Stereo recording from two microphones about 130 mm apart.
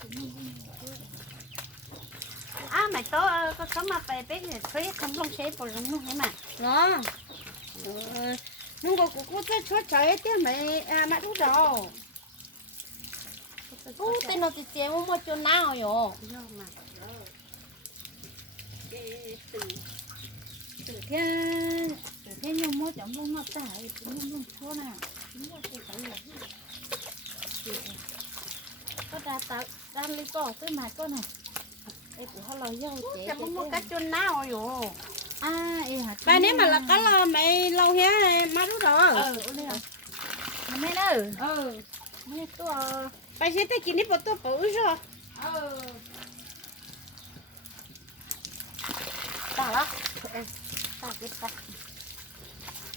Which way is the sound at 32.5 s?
35° right (ahead or behind).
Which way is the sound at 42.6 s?
20° right (ahead or behind).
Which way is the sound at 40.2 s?
5° right (ahead or behind).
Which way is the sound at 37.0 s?
90° left.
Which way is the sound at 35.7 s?
30° right (ahead or behind).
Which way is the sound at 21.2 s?
90° right.